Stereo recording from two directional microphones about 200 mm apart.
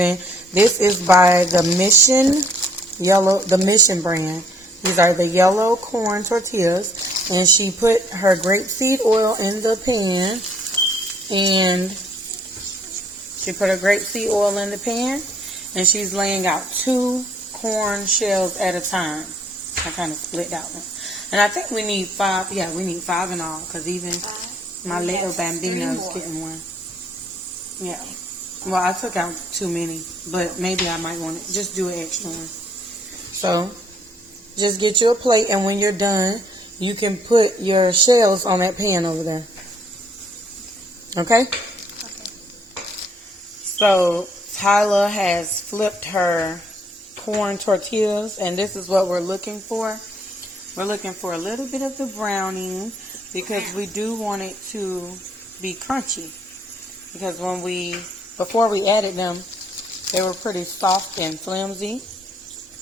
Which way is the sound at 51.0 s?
Centre (ahead or behind).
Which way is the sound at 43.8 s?
10° left (ahead or behind).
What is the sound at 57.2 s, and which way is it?
Speech, centre (ahead or behind).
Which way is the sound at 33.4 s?
20° right (ahead or behind).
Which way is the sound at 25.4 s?
Centre (ahead or behind).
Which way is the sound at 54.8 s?
10° left (ahead or behind).